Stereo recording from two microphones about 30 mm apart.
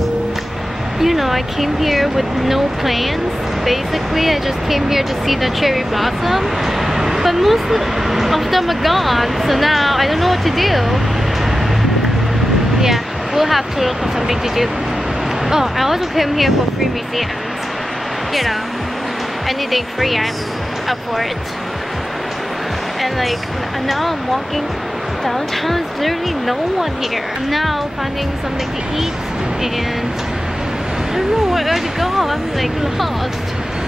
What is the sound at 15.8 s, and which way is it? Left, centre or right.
Speech, centre.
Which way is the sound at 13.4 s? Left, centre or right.
Centre.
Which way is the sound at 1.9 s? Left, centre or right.
Centre.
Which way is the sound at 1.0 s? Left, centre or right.
Centre.